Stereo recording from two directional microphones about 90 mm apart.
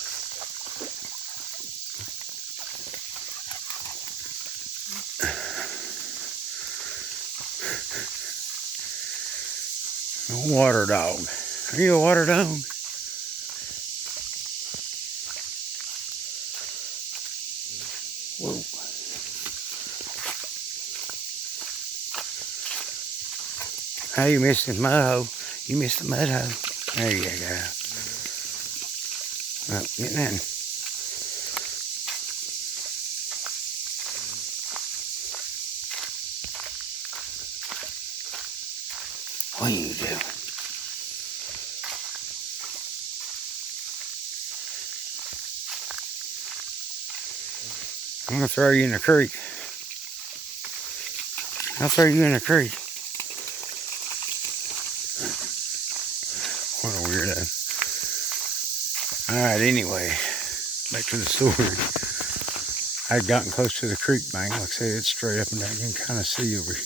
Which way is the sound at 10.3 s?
5° left (ahead or behind).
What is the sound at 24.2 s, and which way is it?
Speech, 15° left (ahead or behind).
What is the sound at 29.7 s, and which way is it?
Speech, 15° left (ahead or behind).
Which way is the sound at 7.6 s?
5° left (ahead or behind).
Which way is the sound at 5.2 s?
5° left (ahead or behind).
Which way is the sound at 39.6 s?
45° left (ahead or behind).